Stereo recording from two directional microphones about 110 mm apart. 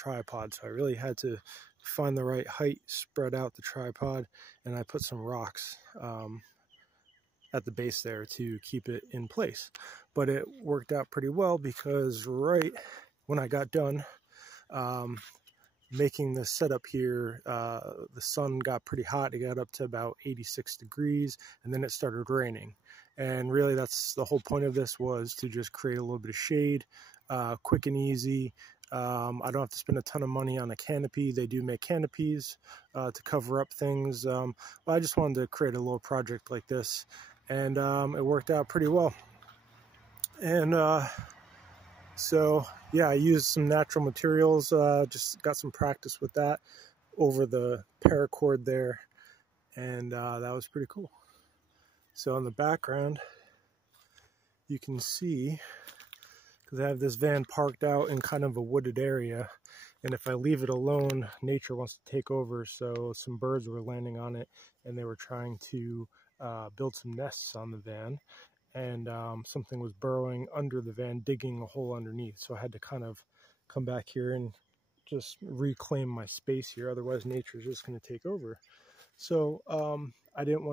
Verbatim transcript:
tripod. So I really had to find the right height, spread out the tripod, and I put some rocks um, at the base there to keep it in place. But it worked out pretty well, because right when I got done um, making the setup here, uh, the sun got pretty hot. It got up to about eighty-six degrees, and then it started raining. And really, that's the whole point of this, was to just create a little bit of shade, uh, quick and easy. Um, I don't have to spend a ton of money on a canopy. They do make canopies uh, to cover up things. Um, but I just wanted to create a little project like this, and um, it worked out pretty well. And uh, so, yeah, I used some natural materials, uh, just got some practice with that over the paracord there, and uh, that was pretty cool. So in the background, you can see, because I have this van parked out in kind of a wooded area, and if I leave it alone, nature wants to take over. So some birds were landing on it, and they were trying to uh, build some nests on the van, and um, something was burrowing under the van, digging a hole underneath. So I had to kind of come back here and just reclaim my space here, otherwise nature's just going to take over. So um, I didn't want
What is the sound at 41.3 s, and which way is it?
Fowl, centre (ahead or behind).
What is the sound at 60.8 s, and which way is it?
Speech, 15° right (ahead or behind).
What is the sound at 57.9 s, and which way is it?
Speech, 50° right (ahead or behind).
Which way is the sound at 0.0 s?
25° right (ahead or behind).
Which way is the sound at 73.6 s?
45° right (ahead or behind).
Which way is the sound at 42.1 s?
30° right (ahead or behind).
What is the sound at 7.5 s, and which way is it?
Speech, 25° right (ahead or behind).